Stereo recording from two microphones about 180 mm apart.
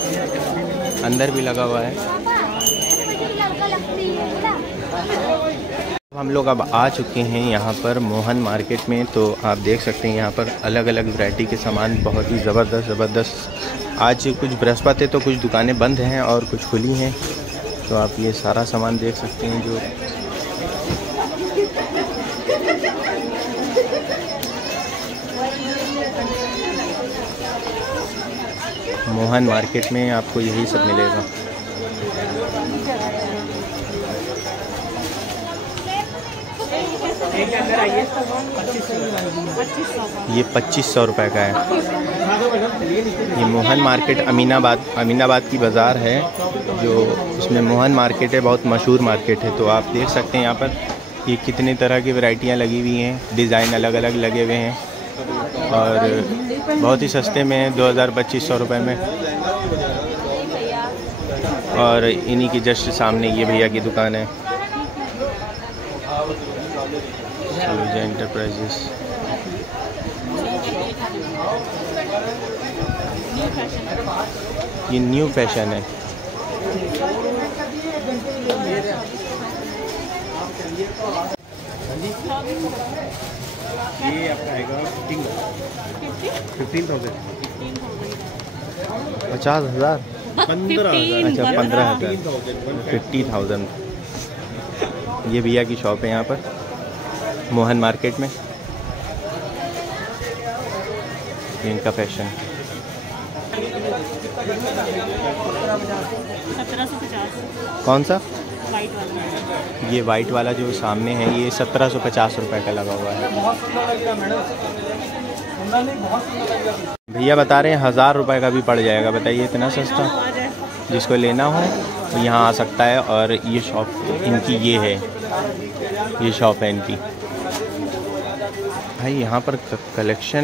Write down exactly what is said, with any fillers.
अंदर भी लगा हुआ है। हम लोग अब आ चुके हैं यहाँ पर मोहन मार्केट में। तो आप देख सकते हैं यहाँ पर अलग अलग वैरायटी के सामान बहुत ही ज़बरदस्त ज़बरदस्त। आज कुछ बृहस्पति है तो कुछ दुकानें बंद हैं और कुछ खुली हैं। तो आप ये सारा सामान देख सकते हैं जो मोहन मार्केट में आपको यही सब मिलेगा। ये पच्चीस सौ रुपये का है। ये मोहन मार्केट अमीनाबाद अमीनाबाद की बाज़ार है जो उसमें मोहन मार्केट है, बहुत मशहूर मार्केट है। तो आप देख सकते हैं यहाँ पर ये कितने तरह की वैरायटियाँ लगी हुई हैं, डिज़ाइन अलग अलग लगे हुए हैं और बहुत ही सस्ते में दो हज़ार पच्चीस सौ रुपये में। और इन्हीं की जस्ट सामने ये भैया की दुकान है एंटरप्राइजेस। ये न्यू फैशन है। ये आपका आएगा फिफ्टीन फिफ्टीन थाउजेंड पचास हज़ार पंद्रह हज़ार अच्छा पंद्रह हज़ार फिफ्टी थाउजेंड। ये भैया की शॉप है यहाँ पर मोहन मार्केट में। ये इनका फैशन सत्रह सौ पचास। कौन सा? वाइट वाला। ये वाइट वाला जो सामने है ये सत्रह सौ पचास रुपये का लगा हुआ है। भैया बता रहे हैं हज़ार रुपये का भी पड़ जाएगा। बताइए इतना सस्ता। जिसको लेना हो तो यहाँ आ सकता है। और ये शॉप इनकी ये है, ये शॉप है इनकी। भाई यहाँ पर कलेक्शन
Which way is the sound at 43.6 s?
20° right (ahead or behind).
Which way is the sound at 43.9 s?
10° right (ahead or behind).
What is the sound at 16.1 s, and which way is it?
Speech, 5° left (ahead or behind).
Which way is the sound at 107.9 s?
10° right (ahead or behind).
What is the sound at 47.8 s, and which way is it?
Speech, 20° right (ahead or behind).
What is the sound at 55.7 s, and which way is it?
Speech, 5° right (ahead or behind).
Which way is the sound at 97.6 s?
5° right (ahead or behind).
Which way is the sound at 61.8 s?
5° left (ahead or behind).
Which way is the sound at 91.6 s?
40° right (ahead or behind).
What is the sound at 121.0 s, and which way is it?
Speech, centre (ahead or behind).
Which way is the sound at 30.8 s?
70° right (ahead or behind).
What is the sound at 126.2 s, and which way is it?
Speech, 5° right (ahead or behind).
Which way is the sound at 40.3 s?
5° right (ahead or behind).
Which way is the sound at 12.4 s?
10° left (ahead or behind).